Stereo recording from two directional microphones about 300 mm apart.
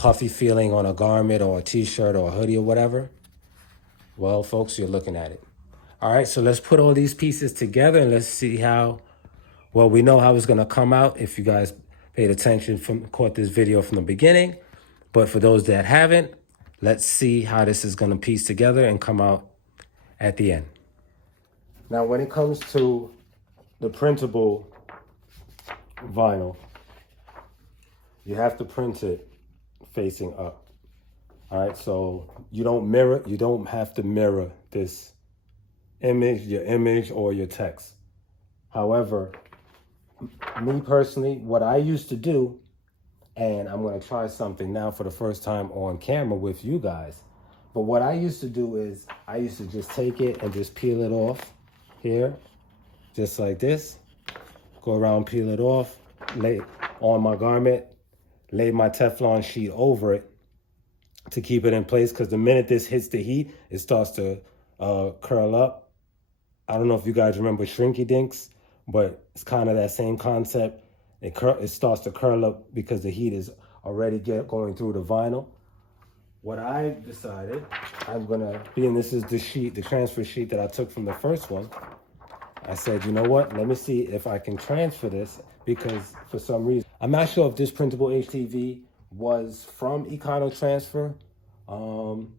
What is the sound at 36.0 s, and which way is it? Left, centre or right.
Speech, left.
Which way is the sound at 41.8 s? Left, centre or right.
Centre.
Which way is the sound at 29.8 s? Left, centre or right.
Centre.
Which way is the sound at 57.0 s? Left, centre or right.
Left.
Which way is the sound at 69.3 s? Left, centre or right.
Left.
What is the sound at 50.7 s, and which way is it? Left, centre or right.
Speech, centre.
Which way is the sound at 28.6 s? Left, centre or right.
Centre.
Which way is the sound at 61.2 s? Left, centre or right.
Left.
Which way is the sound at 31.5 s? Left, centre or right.
Centre.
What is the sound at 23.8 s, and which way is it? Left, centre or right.
Speech, centre.